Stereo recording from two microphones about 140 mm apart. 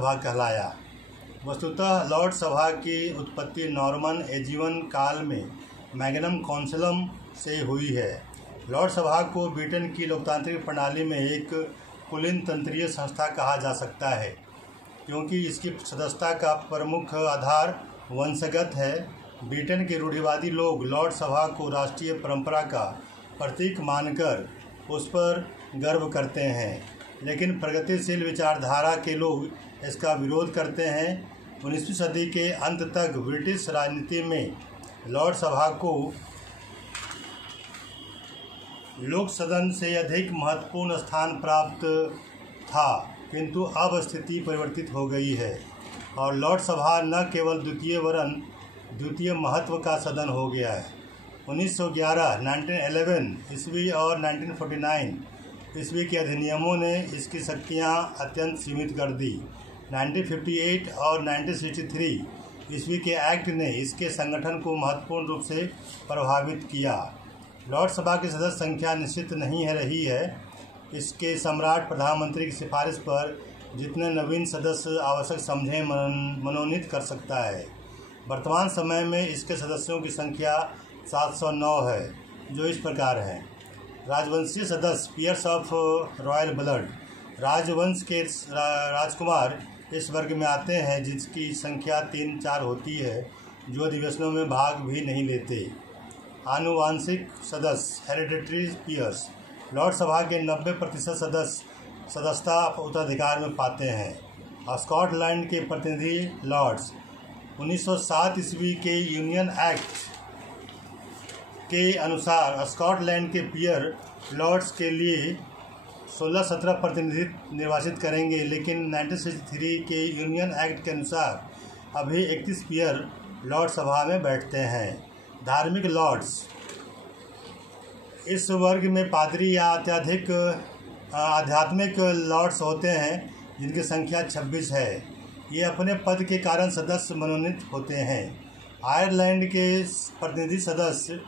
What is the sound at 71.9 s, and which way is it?
Speech, 25° left (ahead or behind).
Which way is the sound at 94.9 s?
25° left (ahead or behind).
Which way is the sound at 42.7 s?
25° left (ahead or behind).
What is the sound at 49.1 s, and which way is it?
Speech, 25° left (ahead or behind).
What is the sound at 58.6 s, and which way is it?
Speech, 25° left (ahead or behind).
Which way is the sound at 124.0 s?
30° left (ahead or behind).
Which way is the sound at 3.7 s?
25° left (ahead or behind).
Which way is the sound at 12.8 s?
20° left (ahead or behind).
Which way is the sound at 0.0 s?
25° left (ahead or behind).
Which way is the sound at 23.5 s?
25° left (ahead or behind).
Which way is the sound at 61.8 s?
25° left (ahead or behind).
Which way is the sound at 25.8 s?
20° left (ahead or behind).